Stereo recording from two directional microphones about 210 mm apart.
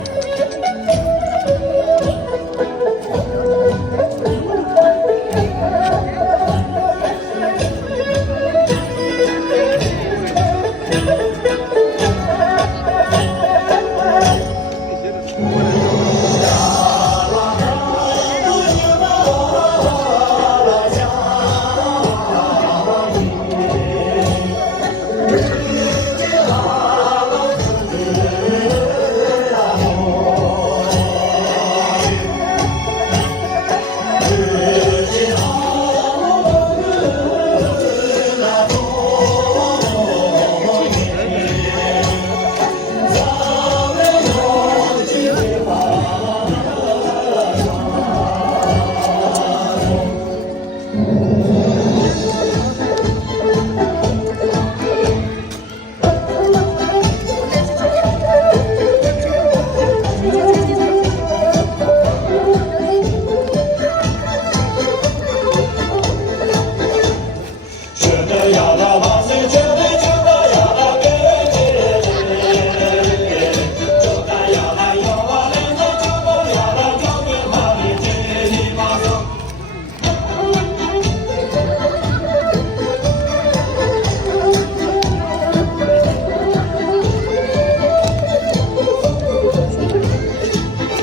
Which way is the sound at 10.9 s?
Centre (ahead or behind).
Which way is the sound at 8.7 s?
Centre (ahead or behind).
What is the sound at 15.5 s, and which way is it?
Music, 15° left (ahead or behind).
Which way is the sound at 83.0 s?
20° left (ahead or behind).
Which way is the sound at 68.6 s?
30° left (ahead or behind).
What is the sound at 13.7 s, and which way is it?
Music, 15° left (ahead or behind).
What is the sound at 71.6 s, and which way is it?
Music, 20° left (ahead or behind).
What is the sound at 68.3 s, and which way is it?
Music, 20° left (ahead or behind).